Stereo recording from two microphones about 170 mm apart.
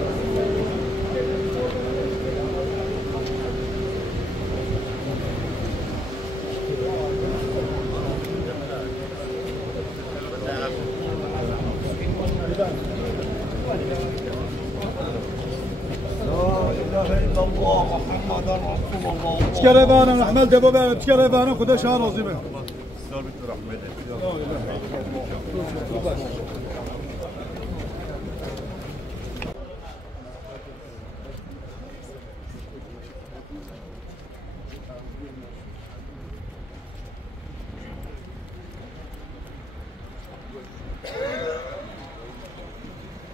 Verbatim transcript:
تكرفانا نحمل دابا بقى تكرفانا خدا شهر عظيمه ثابت رحمته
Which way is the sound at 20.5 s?
15° right (ahead or behind).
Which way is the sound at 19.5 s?
20° right (ahead or behind).